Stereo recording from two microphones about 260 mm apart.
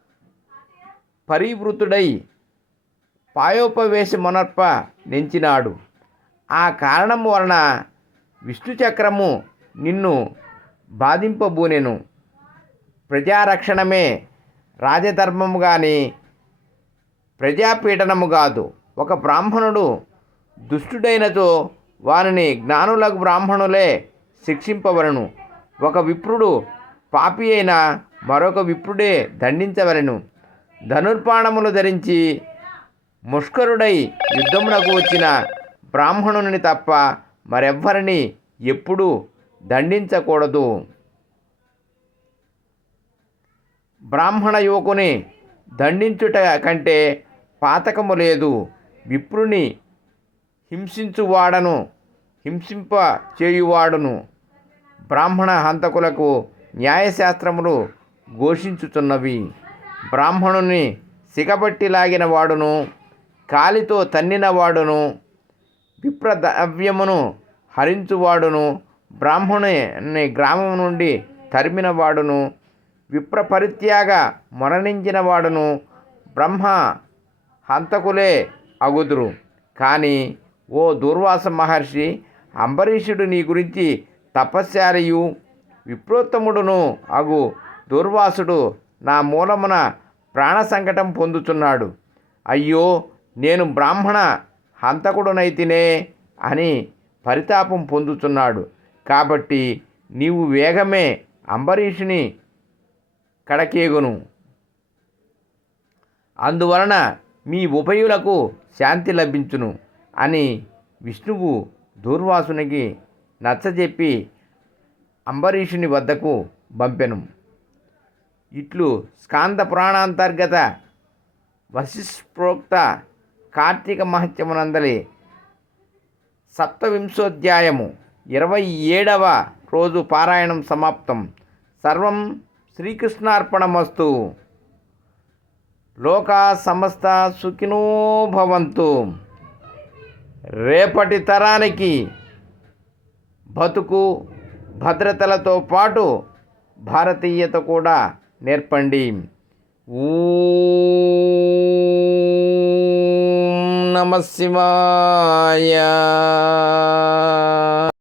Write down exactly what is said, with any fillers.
పరివృతుడై పాయోపవేశమునర్ప నెంచినాడు. ఆ కారణము వలన విష్ణుచక్రము నిన్ను బాధింపబూనెను. ప్రజారక్షణమే రాజధర్మము కానీ ప్రజాపీడనము కాదు. ఒక బ్రాహ్మణుడు దుష్టుడైనతో వారిని జ్ఞానులకు బ్రాహ్మణులే శిక్షింపవలను. ఒక విప్రుడు పాపి అయిన మరొక విప్రుడే దండించవలెను. ధనుర్బాణములు ధరించి ముష్కరుడై యుద్ధమునకు వచ్చిన బ్రాహ్మణుని తప్ప మరెవ్వరిని ఎప్పుడూ దండించకూడదు. బ్రాహ్మణ యువకుని దండించుట కంటే పాతకము లేదు. విప్రుని హింసించువాడను హింసింప చేయువాడును బ్రాహ్మణ హంతకులకు న్యాయశాస్త్రములు ఘోషించుతున్నవి. బ్రాహ్మణుని సిగబట్టి లాగిన వాడును కాలితో తన్నిన వాడును విప్రద్రవ్యమును హరించువాడును బ్రాహ్మణుని గ్రామం నుండి తరిమిన వాడును విప్ర పరిత్యాగ మరణించిన వాడును బ్రహ్మ హంతకులే అగుదురు. కానీ ఓ దూర్వాస మహర్షి, అంబరీషుడు నీ గురించి తపస్యారియు విప్రోత్తముడును అగు దూర్వాసుడు నా మూలమున ప్రాణ సంకటం పొందుతున్నాడు. అయ్యో, నేను బ్రాహ్మణ హంతకుడునైతినే అని పరితాపం పొందుతున్నాడు. కాబట్టి నీవు వేగమే అంబరీషుని కడకేగును. అందువలన మీ ఉభయులకు శాంతి లభించును అని విష్ణువు దూర్వాసునికి నచ్చజెప్పి అంబరీషుని వద్దకు పంపెను. ఇట్లు స్కాంద పురాణాంతర్గత వశిష్ఠోక్త కార్తీక మహత్యమునందలి సప్తవింశోధ్యాయము ఇరవై ఏడవ రోజు పారాయణం సమాప్తం. సర్వం శ్రీకృష్ణార్పణమస్తు. లోకా సమస్త సుఖినో భవంతు. రేపటి తరానికి బతుకు భద్రతలతో పాటు భారతీయత కూడా నేర్పండి. ఓం నమః శివాయ.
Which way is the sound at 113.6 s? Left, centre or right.
Centre.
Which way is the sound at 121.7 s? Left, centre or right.
Centre.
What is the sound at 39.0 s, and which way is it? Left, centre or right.
Speech, centre.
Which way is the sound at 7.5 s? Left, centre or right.
Centre.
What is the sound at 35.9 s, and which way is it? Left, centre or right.
Speech, centre.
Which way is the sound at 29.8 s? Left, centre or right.
Centre.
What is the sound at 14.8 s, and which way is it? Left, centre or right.
Speech, centre.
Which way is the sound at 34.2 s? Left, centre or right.
Left.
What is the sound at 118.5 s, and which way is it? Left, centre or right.
Speech, centre.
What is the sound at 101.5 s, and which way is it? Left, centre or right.
Speech, centre.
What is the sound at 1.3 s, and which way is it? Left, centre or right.
A man's voice, centre.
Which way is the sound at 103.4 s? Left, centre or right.
Centre.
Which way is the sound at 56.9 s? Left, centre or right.
Centre.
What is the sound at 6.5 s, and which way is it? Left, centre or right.
Speech, centre.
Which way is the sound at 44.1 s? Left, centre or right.
Centre.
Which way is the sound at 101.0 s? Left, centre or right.
Centre.